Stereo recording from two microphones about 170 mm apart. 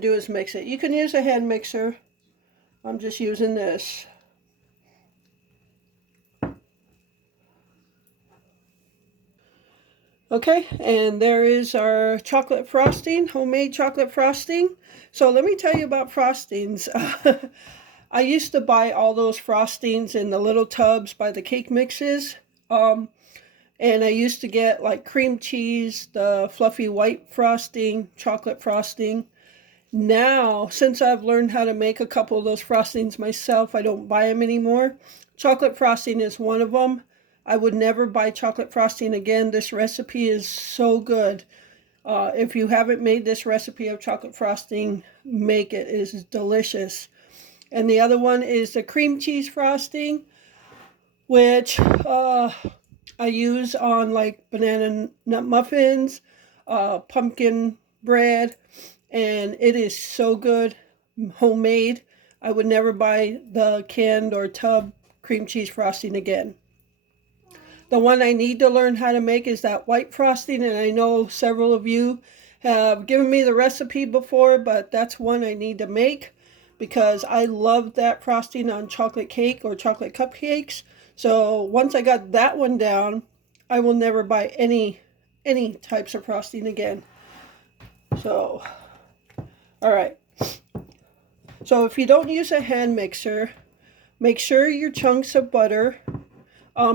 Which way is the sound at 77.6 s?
45° right (ahead or behind).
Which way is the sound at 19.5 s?
50° right (ahead or behind).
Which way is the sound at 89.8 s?
50° right (ahead or behind).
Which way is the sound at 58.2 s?
55° right (ahead or behind).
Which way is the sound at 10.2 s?
25° right (ahead or behind).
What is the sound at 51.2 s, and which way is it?
Speech, 45° right (ahead or behind).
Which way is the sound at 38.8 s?
55° right (ahead or behind).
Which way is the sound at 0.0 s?
60° right (ahead or behind).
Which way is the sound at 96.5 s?
50° right (ahead or behind).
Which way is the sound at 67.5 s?
50° right (ahead or behind).